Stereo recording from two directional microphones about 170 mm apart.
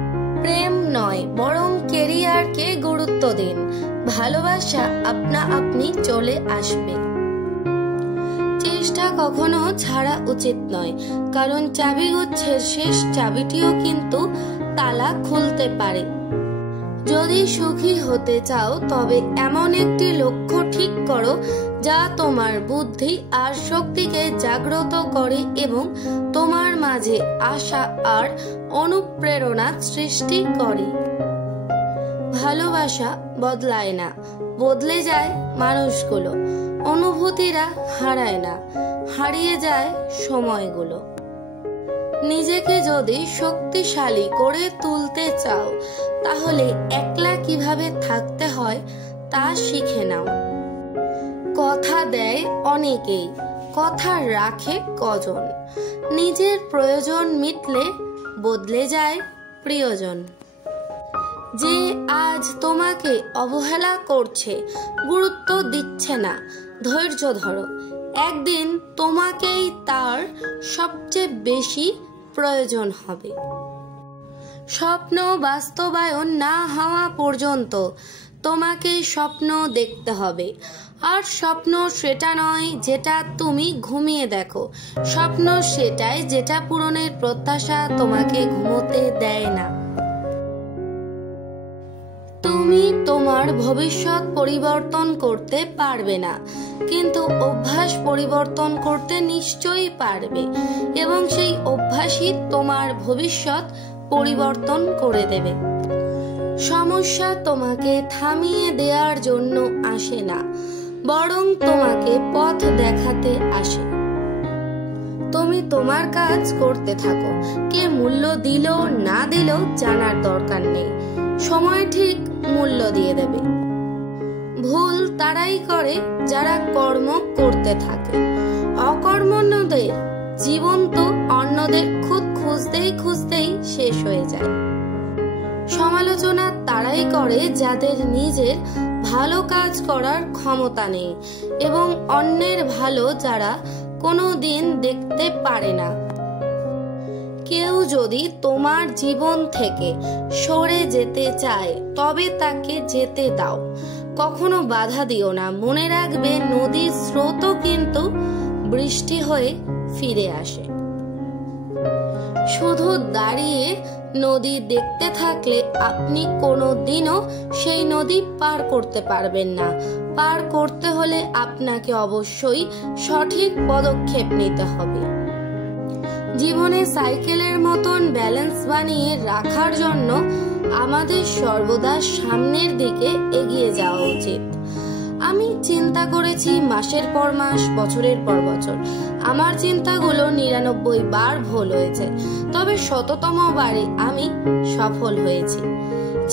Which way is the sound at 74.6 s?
25° right (ahead or behind).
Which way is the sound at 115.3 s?
15° right (ahead or behind).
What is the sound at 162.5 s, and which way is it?
Music, 25° right (ahead or behind).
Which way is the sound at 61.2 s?
25° right (ahead or behind).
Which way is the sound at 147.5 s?
20° right (ahead or behind).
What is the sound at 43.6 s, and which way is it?
Speech, 25° right (ahead or behind).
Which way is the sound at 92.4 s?
30° right (ahead or behind).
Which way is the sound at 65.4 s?
25° right (ahead or behind).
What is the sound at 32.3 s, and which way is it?
Music, 25° right (ahead or behind).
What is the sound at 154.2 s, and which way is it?
Music, 20° right (ahead or behind).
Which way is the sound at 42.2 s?
30° right (ahead or behind).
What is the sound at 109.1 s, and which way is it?
Speech, 25° right (ahead or behind).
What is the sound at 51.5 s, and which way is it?
Speech, 25° right (ahead or behind).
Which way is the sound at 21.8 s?
25° right (ahead or behind).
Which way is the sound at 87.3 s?
25° right (ahead or behind).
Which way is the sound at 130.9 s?
25° right (ahead or behind).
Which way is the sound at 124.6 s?
20° right (ahead or behind).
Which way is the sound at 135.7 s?
25° right (ahead or behind).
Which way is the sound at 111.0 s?
25° right (ahead or behind).